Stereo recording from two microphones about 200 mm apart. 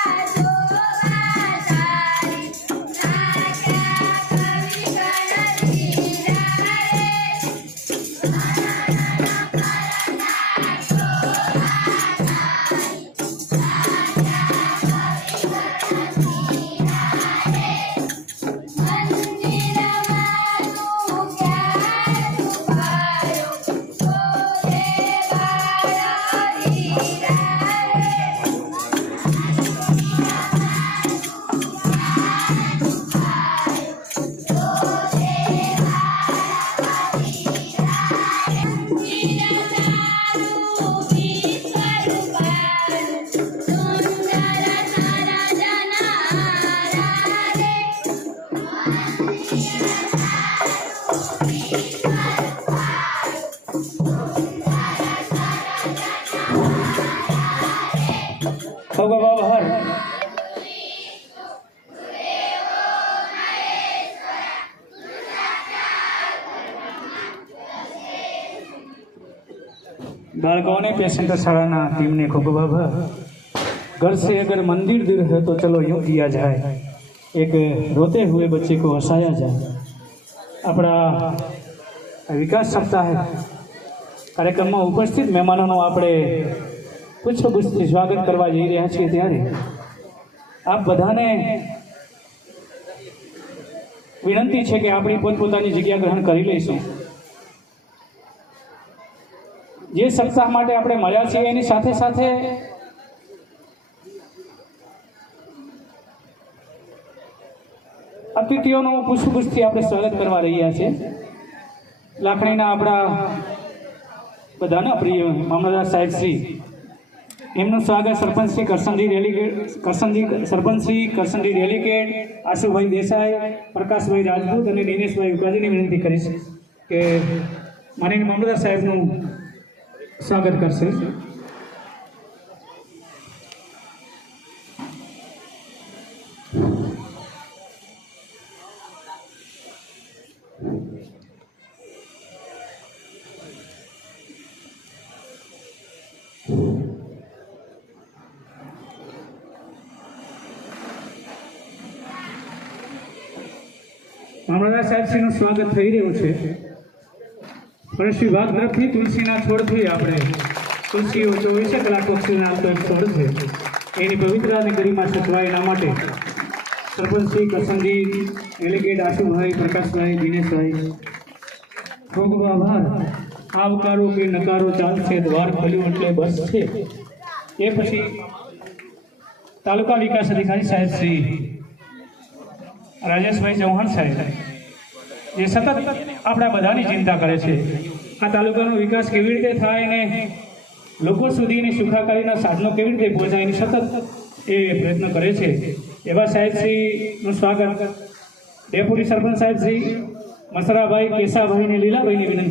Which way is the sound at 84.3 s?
25° left (ahead or behind).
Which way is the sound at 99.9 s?
25° left (ahead or behind).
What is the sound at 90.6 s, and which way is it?
A man's voice, 25° left (ahead or behind).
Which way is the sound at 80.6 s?
30° left (ahead or behind).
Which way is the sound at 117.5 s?
25° left (ahead or behind).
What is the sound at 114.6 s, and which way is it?
A man's voice, 25° left (ahead or behind).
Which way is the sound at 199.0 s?
35° left (ahead or behind).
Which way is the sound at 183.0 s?
45° left (ahead or behind).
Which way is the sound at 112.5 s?
25° left (ahead or behind).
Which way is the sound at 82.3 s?
15° left (ahead or behind).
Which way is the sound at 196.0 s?
45° left (ahead or behind).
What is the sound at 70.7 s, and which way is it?
A man's voice, 30° left (ahead or behind).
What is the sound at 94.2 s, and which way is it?
A man's voice, 25° left (ahead or behind).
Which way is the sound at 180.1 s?
40° left (ahead or behind).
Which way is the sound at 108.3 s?
25° left (ahead or behind).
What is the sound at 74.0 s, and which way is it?
A man's voice, 25° left (ahead or behind).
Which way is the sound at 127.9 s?
55° right (ahead or behind).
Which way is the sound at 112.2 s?
25° left (ahead or behind).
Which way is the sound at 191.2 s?
40° left (ahead or behind).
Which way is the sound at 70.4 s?
45° left (ahead or behind).